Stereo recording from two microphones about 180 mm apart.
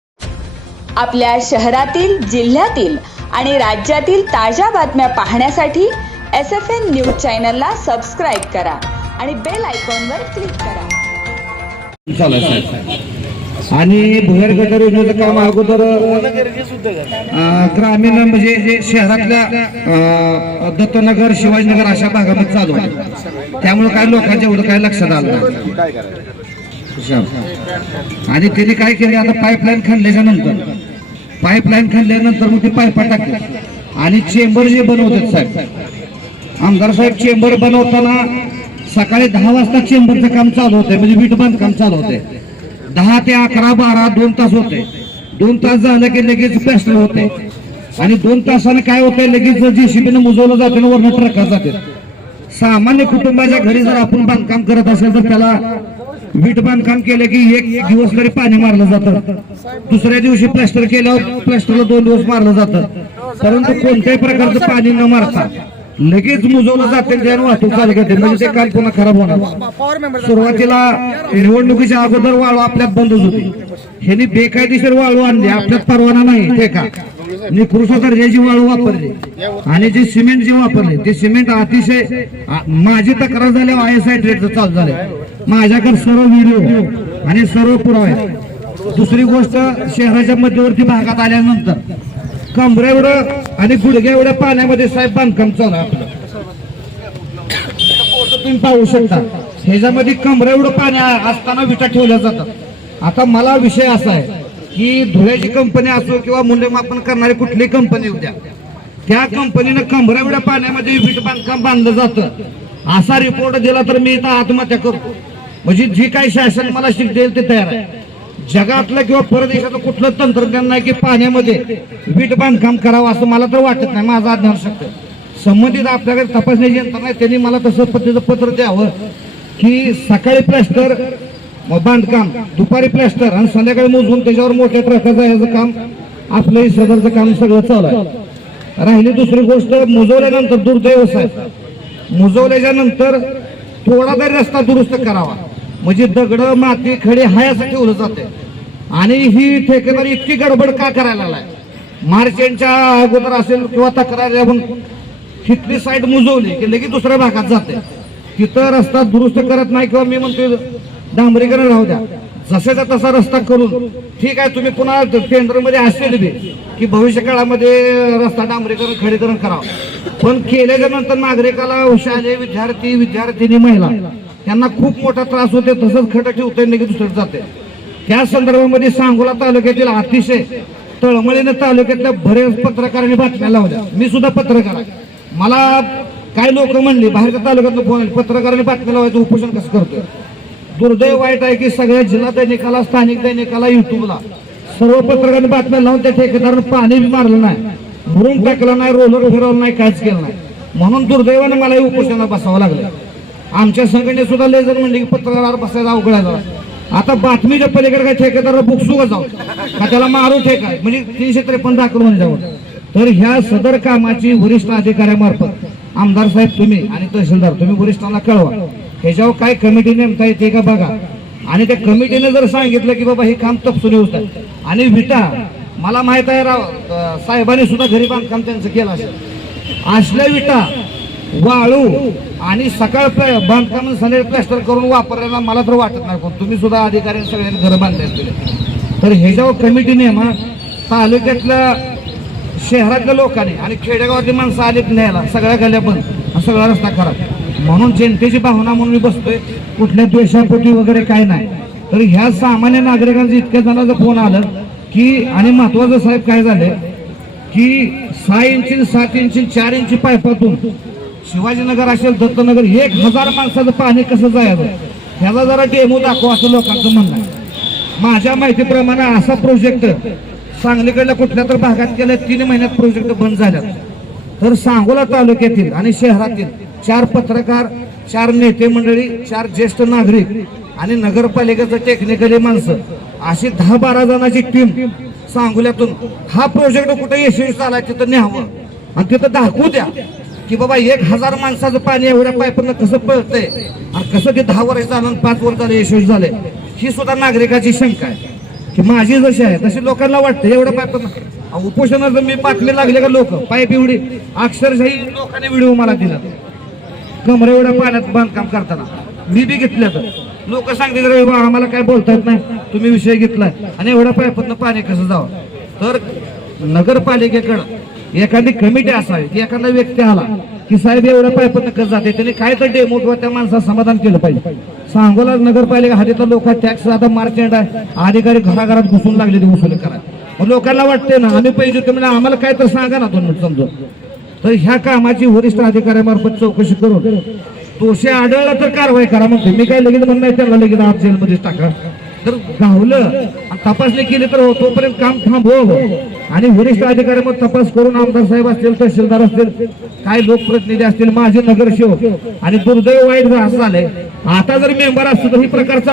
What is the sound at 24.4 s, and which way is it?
A man's voice, 60° left (ahead or behind).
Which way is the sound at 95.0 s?
45° left (ahead or behind).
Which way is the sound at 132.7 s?
45° left (ahead or behind).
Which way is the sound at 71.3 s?
50° left (ahead or behind).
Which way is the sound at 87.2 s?
60° left (ahead or behind).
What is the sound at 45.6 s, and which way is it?
A man's voice, 60° left (ahead or behind).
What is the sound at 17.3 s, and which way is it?
A man's voice, 70° left (ahead or behind).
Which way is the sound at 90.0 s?
50° left (ahead or behind).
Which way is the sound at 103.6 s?
35° left (ahead or behind).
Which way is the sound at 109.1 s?
45° left (ahead or behind).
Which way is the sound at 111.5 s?
45° left (ahead or behind).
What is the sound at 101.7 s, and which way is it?
A man's voice, 35° left (ahead or behind).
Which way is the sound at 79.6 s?
65° left (ahead or behind).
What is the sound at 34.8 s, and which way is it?
A man's voice, 40° left (ahead or behind).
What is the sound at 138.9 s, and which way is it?
A man's voice, 45° left (ahead or behind).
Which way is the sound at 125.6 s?
50° left (ahead or behind).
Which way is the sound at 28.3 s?
65° left (ahead or behind).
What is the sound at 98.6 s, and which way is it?
A man's voice, 35° left (ahead or behind).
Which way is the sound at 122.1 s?
45° left (ahead or behind).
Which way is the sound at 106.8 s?
45° left (ahead or behind).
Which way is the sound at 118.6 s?
40° left (ahead or behind).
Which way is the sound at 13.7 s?
50° left (ahead or behind).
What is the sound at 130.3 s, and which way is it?
Speech, 40° left (ahead or behind).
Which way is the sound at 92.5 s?
50° left (ahead or behind).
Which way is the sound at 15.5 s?
35° left (ahead or behind).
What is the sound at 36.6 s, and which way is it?
A man's voice, 40° left (ahead or behind).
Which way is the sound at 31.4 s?
60° left (ahead or behind).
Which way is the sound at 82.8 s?
50° left (ahead or behind).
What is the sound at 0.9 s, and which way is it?
A woman's voice, centre (ahead or behind).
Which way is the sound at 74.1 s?
55° left (ahead or behind).